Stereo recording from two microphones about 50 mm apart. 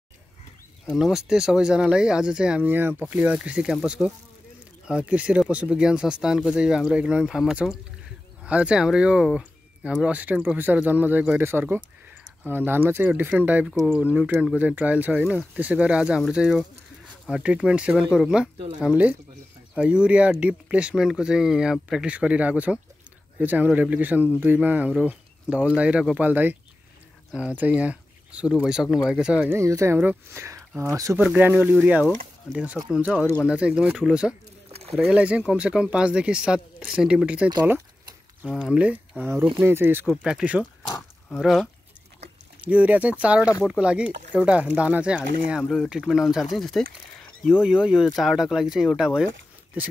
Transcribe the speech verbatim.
नमस्ते सबैजनालाई। आज चाहिँ हामी यहाँ पक्लिवा कृषि क्याम्पसको कृषि र पशु विज्ञान संस्थानको चाहिँ यो हाम्रो इकोनोमी फार्ममा छौँ। आज चाहिँ हाम्रो यो हाम्रो असिस्टेन्ट प्रोफेसर जन्मजय गैरे सरको धानमा चाहिँ यो डिफ्रेन्ट टाइपको न्युट्रिएन्टको चाहिँ ट्रायल छ हैन। त्यसै गरी आज हाम्रो चाहिँ यो ट्रिटमेन्ट सेभेन को रूपमा हामीले युरिया डिप प्लेसमेन्टको चाहिँ यहाँ प्र्याक्टिस गरिरहेको छौँ। यो चाहिँ हाम्रो रेप्लिकेसन दुई मा हाम्रो धवल दाई र गोपाल दाई चाहिँ यहाँ सुरु भइसक्नु भएको छ हैन। यो चाहिँ हाम्रो सुपर ग्रान्युल युरिया हो, देख्न सक्नुहुन्छ। अरु भन्दा चाहिँ एकदमै ठुलो छ र यसलाई चाहिँ कम से कम पाँच देखि सात सेन्टिमिटर चाहिँ तल हामीले रोप्ने चाहिँ यसको प्र्याक्टिस हो। र यो युरिया चाहिँ चारवटा बोटको लागि एउटा दाना चाहिँ हाल्ने यहाँ हाम्रो ट्रिटमेन्ट अनुसार चाहिँ, जस्तै यो यो यो चारवटाको लागि चाहिँ एउटा भयो।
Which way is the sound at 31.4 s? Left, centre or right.
Right.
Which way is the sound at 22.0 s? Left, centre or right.
Right.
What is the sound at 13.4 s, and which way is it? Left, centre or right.
Speech, right.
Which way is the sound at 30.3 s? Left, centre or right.
Right.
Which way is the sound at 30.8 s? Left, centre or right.
Right.